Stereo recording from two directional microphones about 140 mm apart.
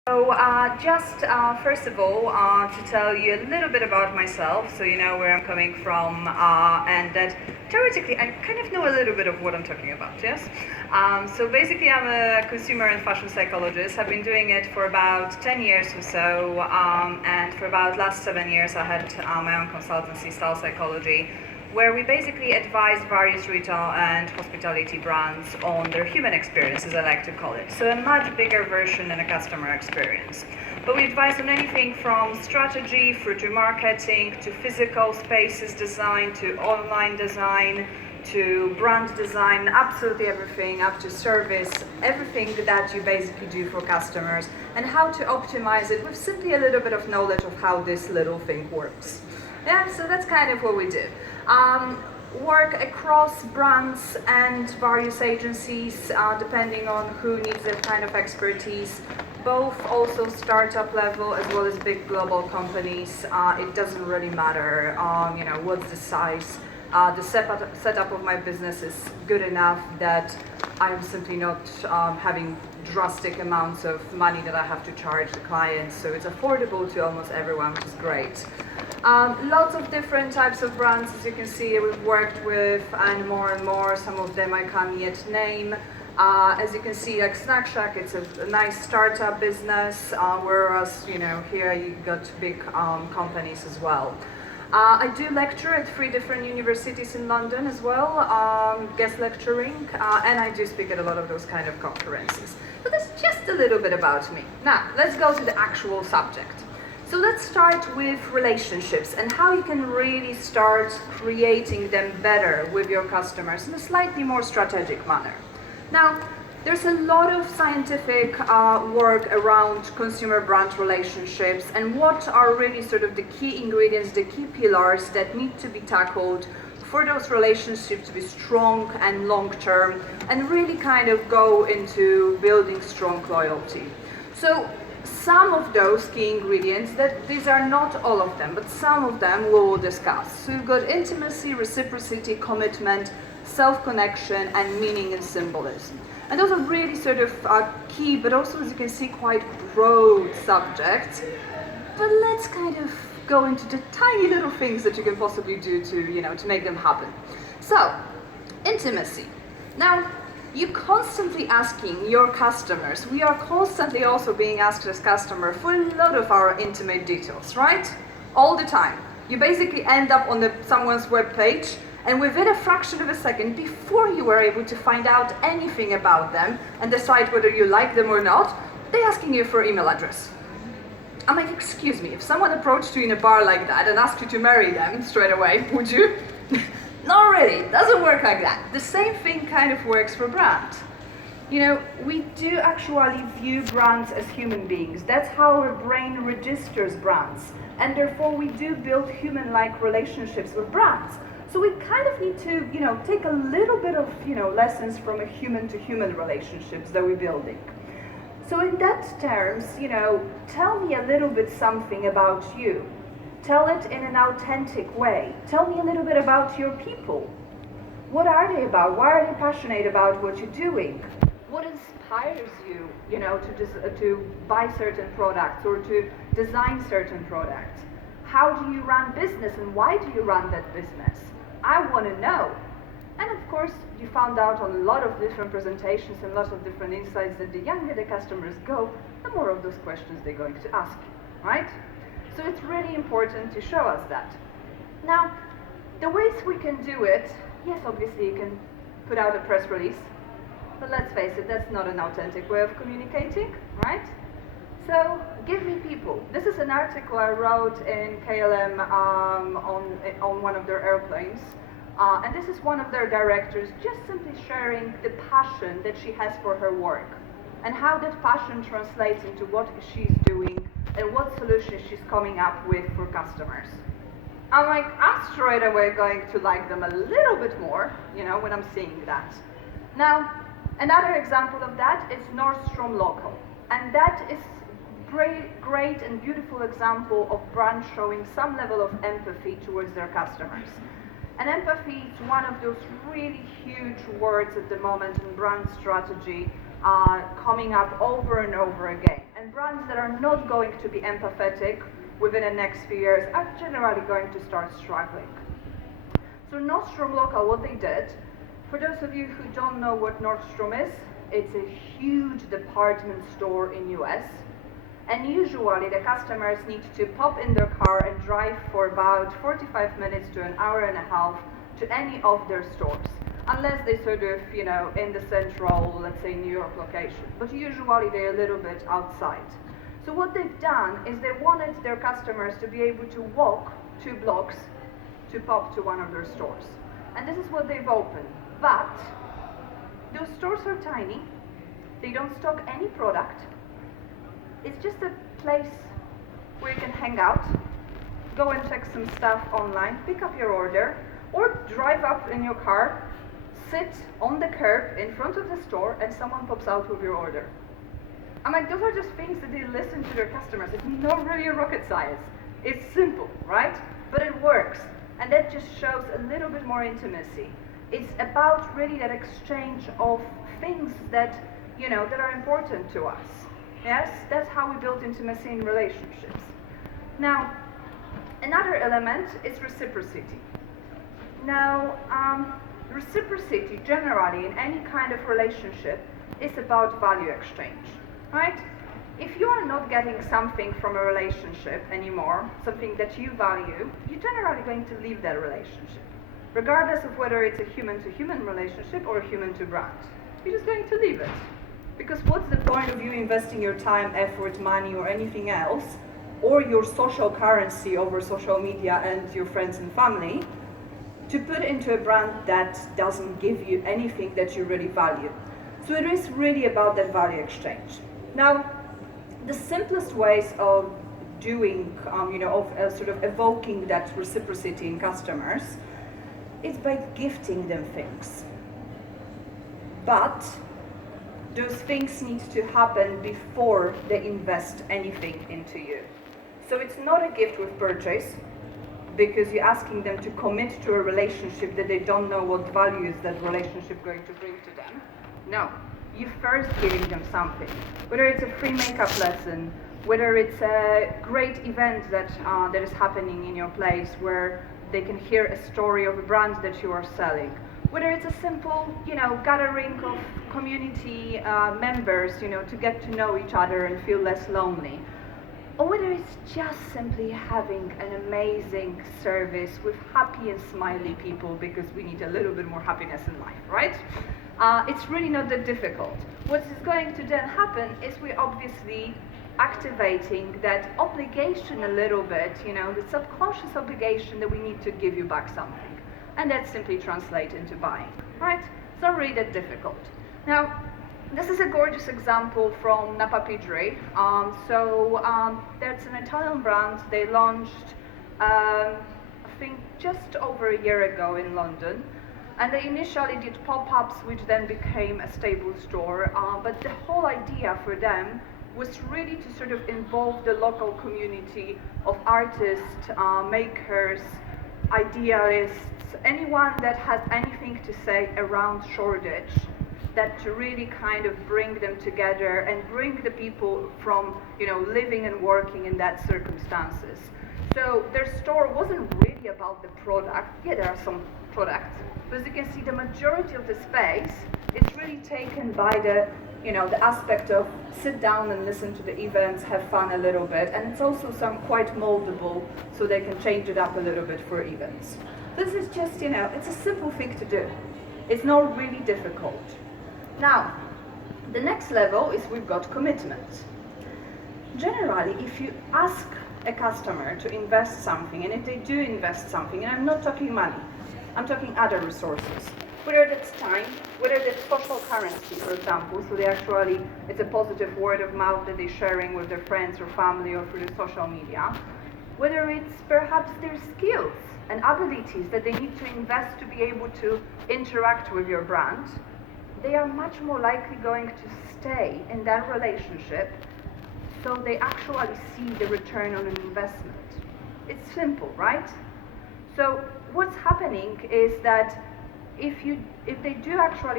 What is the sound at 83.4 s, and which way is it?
A woman's voice, 25° right (ahead or behind).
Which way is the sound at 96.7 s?
40° right (ahead or behind).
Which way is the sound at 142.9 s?
30° right (ahead or behind).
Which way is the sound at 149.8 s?
25° right (ahead or behind).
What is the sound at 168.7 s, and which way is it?
Speech, 30° right (ahead or behind).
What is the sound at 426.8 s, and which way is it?
A woman's voice, 55° right (ahead or behind).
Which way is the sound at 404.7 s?
55° right (ahead or behind).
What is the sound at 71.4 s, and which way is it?
A woman's voice, 30° right (ahead or behind).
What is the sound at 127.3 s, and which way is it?
A woman's voice, 40° right (ahead or behind).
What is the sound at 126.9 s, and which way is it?
A woman's voice, 20° right (ahead or behind).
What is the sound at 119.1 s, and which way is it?
Speech, 30° right (ahead or behind).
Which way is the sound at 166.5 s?
35° right (ahead or behind).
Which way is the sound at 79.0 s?
40° right (ahead or behind).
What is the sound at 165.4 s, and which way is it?
Speech, 30° right (ahead or behind).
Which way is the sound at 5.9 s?
20° right (ahead or behind).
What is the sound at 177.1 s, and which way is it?
Speech, 35° right (ahead or behind).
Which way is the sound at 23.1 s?
25° right (ahead or behind).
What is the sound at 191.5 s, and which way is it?
A woman's voice, 40° right (ahead or behind).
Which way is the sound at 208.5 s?
65° right (ahead or behind).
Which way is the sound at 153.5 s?
45° right (ahead or behind).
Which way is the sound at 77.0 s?
30° right (ahead or behind).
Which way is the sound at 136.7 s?
40° right (ahead or behind).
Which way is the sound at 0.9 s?
25° right (ahead or behind).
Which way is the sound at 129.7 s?
30° right (ahead or behind).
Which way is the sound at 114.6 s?
30° right (ahead or behind).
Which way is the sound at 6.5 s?
40° right (ahead or behind).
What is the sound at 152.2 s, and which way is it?
A woman's voice, 45° right (ahead or behind).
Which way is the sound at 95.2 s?
35° right (ahead or behind).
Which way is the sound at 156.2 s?
35° right (ahead or behind).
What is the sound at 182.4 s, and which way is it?
A man's voice, 25° right (ahead or behind).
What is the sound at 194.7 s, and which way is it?
A woman's voice, 70° right (ahead or behind).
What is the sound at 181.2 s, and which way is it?
Speech, 40° right (ahead or behind).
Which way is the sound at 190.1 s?
45° right (ahead or behind).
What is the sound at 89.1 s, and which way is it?
A woman's voice, 35° right (ahead or behind).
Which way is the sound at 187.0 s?
40° right (ahead or behind).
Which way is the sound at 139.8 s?
40° right (ahead or behind).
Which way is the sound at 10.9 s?
40° right (ahead or behind).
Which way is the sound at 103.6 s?
40° right (ahead or behind).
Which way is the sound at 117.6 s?
35° right (ahead or behind).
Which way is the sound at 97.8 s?
30° right (ahead or behind).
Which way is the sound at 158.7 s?
45° right (ahead or behind).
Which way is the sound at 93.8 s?
30° right (ahead or behind).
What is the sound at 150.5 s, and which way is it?
A woman's voice, 45° right (ahead or behind).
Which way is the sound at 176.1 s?
20° right (ahead or behind).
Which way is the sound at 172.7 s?
30° right (ahead or behind).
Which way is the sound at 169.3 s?
45° right (ahead or behind).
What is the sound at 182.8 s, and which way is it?
Speech, 40° right (ahead or behind).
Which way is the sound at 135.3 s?
25° right (ahead or behind).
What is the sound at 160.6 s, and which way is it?
A woman's voice, 45° right (ahead or behind).